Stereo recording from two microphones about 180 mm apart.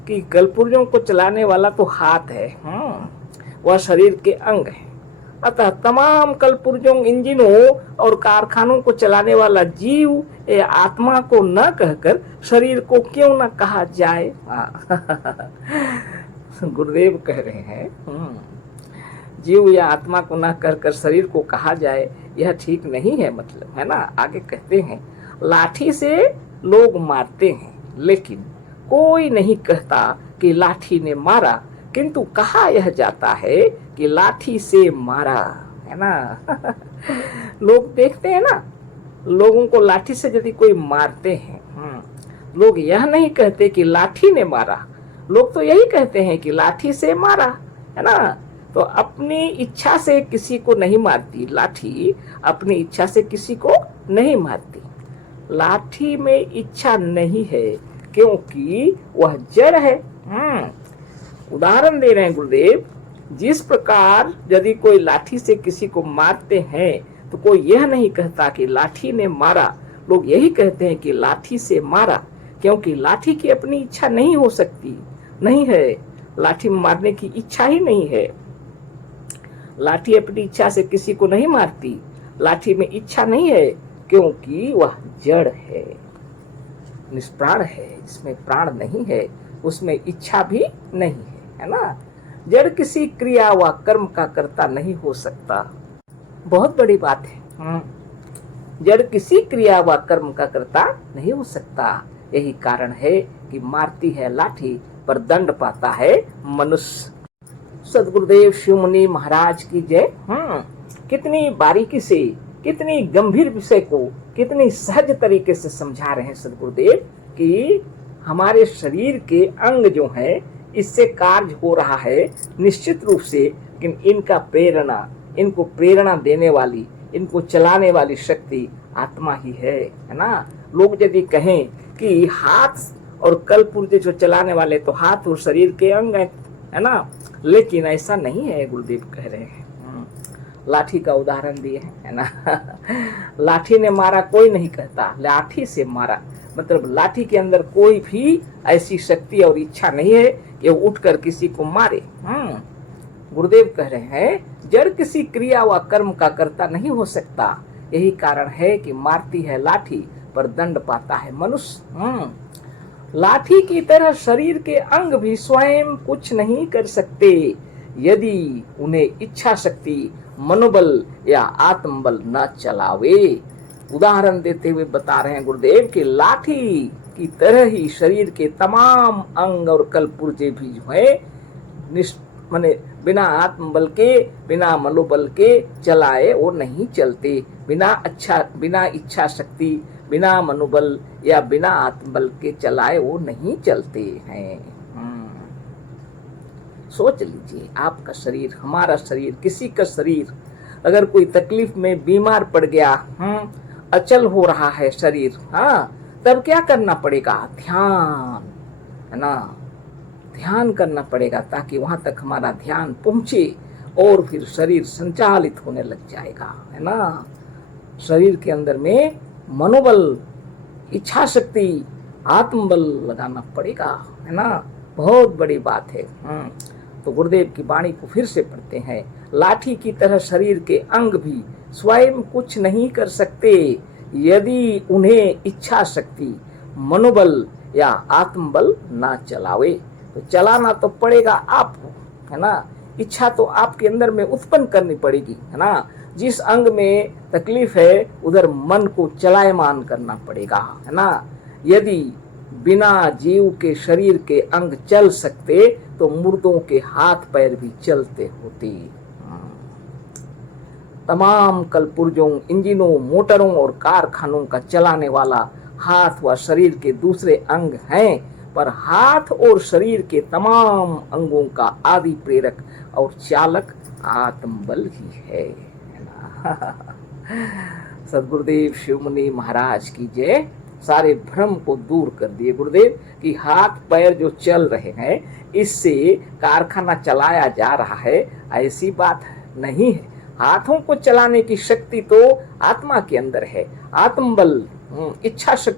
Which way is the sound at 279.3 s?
30° left (ahead or behind).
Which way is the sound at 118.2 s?
30° left (ahead or behind).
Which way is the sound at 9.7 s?
60° left (ahead or behind).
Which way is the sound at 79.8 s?
45° left (ahead or behind).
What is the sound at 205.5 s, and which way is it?
A woman's voice, 30° left (ahead or behind).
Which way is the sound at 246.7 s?
70° left (ahead or behind).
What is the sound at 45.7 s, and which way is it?
A woman's voice, 55° left (ahead or behind).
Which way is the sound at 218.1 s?
30° left (ahead or behind).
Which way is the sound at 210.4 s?
30° left (ahead or behind).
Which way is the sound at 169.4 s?
40° left (ahead or behind).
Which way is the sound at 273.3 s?
30° left (ahead or behind).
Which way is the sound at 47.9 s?
40° left (ahead or behind).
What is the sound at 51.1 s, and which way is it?
Speech, 50° left (ahead or behind).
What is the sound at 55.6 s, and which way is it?
A woman's voice, 40° left (ahead or behind).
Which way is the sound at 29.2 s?
55° left (ahead or behind).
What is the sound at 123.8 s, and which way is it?
A man's voice, 35° left (ahead or behind).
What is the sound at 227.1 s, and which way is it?
Speech, 25° left (ahead or behind).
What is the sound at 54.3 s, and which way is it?
A woman's voice, 40° left (ahead or behind).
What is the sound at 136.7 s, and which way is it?
Speech, 40° left (ahead or behind).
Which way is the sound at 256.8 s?
35° left (ahead or behind).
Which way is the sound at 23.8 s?
35° left (ahead or behind).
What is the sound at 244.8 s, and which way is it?
Speech, 25° left (ahead or behind).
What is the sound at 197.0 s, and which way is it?
A man's voice, 30° left (ahead or behind).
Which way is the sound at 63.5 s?
45° left (ahead or behind).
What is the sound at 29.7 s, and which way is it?
A woman's voice, 40° left (ahead or behind).